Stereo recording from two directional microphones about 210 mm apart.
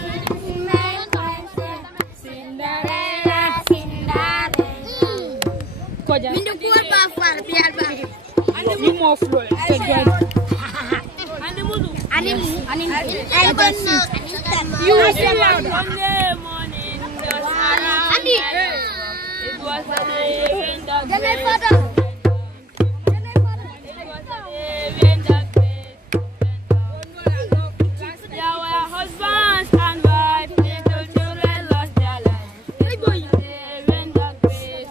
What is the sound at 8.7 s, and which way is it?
Speech, 50° right (ahead or behind).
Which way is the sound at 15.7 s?
10° right (ahead or behind).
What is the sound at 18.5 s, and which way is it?
Baby cry, 50° right (ahead or behind).